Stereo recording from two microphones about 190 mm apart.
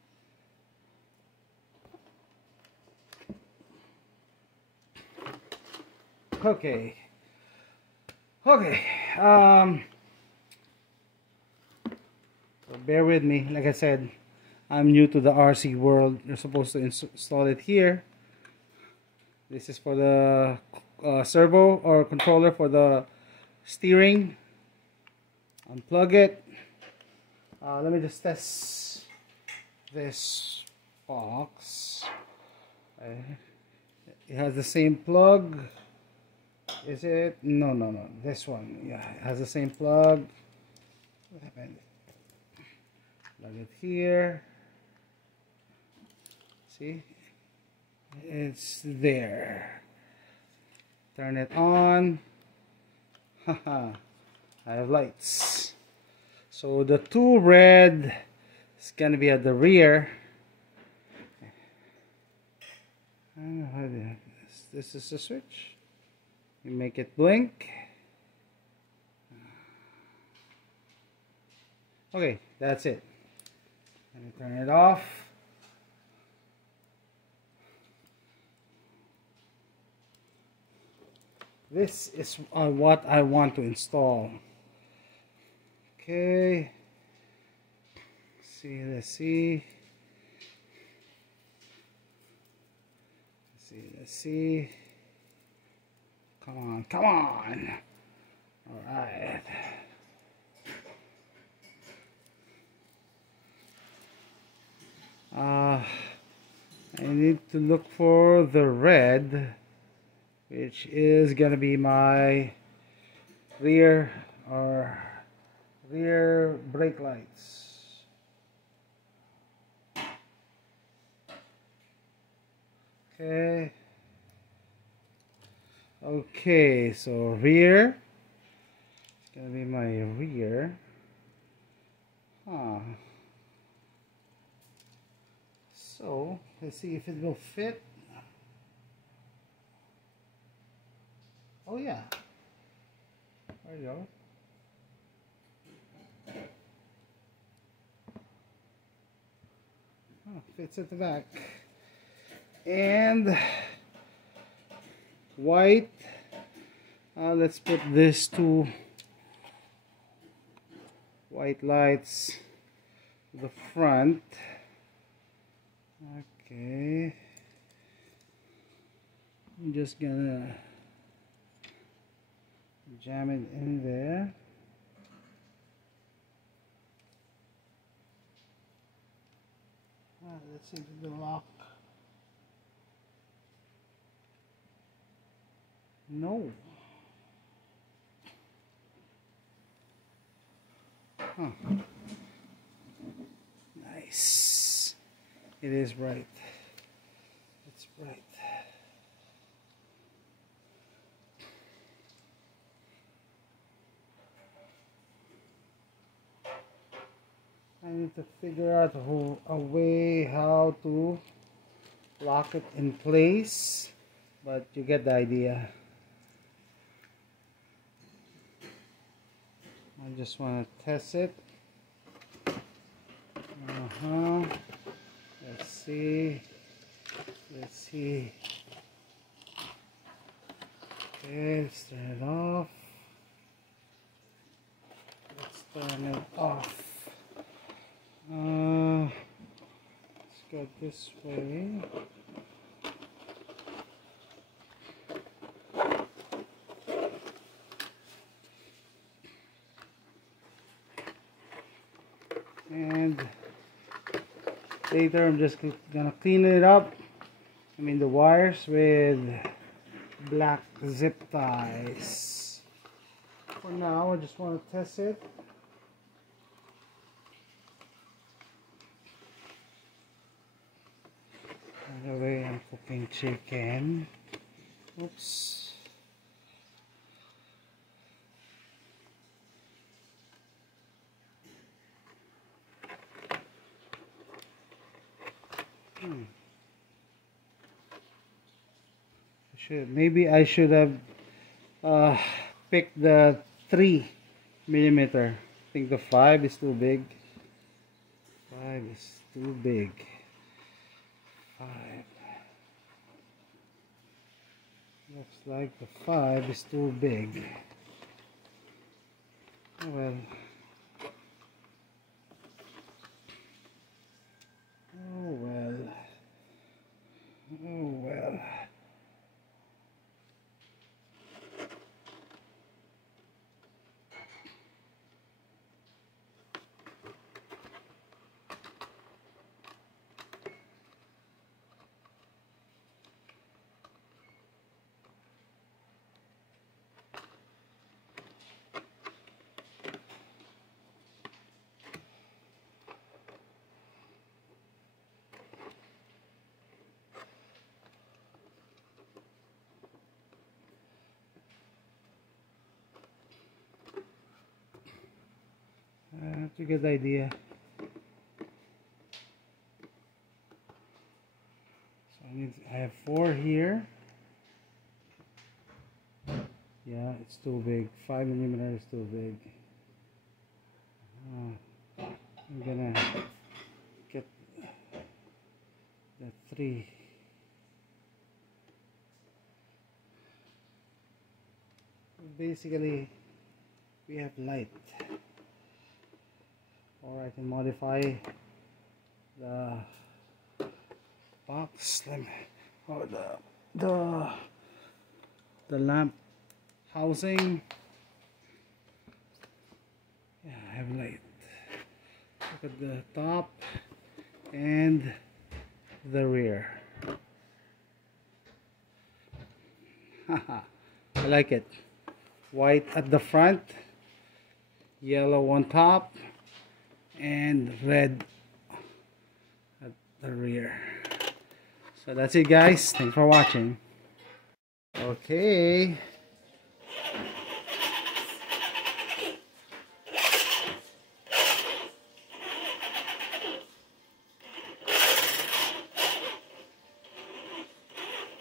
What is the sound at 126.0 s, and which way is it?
Speech, 60° left (ahead or behind).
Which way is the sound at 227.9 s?
40° left (ahead or behind).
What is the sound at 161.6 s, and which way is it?
Speech, 60° left (ahead or behind).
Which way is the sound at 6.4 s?
45° left (ahead or behind).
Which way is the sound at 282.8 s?
5° left (ahead or behind).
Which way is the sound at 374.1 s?
45° left (ahead or behind).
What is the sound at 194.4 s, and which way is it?
Owl, 60° left (ahead or behind).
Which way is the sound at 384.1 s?
45° left (ahead or behind).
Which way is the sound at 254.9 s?
45° left (ahead or behind).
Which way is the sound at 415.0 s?
55° left (ahead or behind).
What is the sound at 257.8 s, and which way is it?
Speech, 45° left (ahead or behind).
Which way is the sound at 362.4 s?
50° left (ahead or behind).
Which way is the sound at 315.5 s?
55° left (ahead or behind).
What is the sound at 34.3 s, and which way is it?
Speech, 60° left (ahead or behind).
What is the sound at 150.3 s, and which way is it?
Speech, 60° left (ahead or behind).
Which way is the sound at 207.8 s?
50° left (ahead or behind).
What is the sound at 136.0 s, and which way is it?
Speech, 50° left (ahead or behind).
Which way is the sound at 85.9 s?
60° left (ahead or behind).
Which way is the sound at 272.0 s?
50° left (ahead or behind).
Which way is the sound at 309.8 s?
60° left (ahead or behind).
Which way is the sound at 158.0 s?
55° left (ahead or behind).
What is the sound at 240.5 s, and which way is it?
Speech, 45° left (ahead or behind).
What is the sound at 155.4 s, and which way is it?
Speech, 65° left (ahead or behind).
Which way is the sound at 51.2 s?
60° left (ahead or behind).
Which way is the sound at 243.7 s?
30° left (ahead or behind).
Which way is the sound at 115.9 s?
55° left (ahead or behind).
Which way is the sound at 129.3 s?
60° left (ahead or behind).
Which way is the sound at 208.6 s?
50° left (ahead or behind).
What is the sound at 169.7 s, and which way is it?
Speech, 55° left (ahead or behind).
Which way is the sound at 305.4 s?
55° left (ahead or behind).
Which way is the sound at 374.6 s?
45° left (ahead or behind).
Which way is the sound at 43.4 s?
60° left (ahead or behind).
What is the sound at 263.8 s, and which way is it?
Speech, 40° left (ahead or behind).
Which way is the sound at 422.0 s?
60° left (ahead or behind).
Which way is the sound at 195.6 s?
60° left (ahead or behind).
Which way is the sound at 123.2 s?
55° left (ahead or behind).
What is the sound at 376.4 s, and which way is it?
Speech, 45° left (ahead or behind).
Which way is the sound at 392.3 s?
50° left (ahead or behind).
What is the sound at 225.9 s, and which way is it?
Speech, 50° left (ahead or behind).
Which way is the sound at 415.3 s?
55° left (ahead or behind).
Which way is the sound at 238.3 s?
50° left (ahead or behind).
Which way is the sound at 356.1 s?
60° left (ahead or behind).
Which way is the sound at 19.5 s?
60° left (ahead or behind).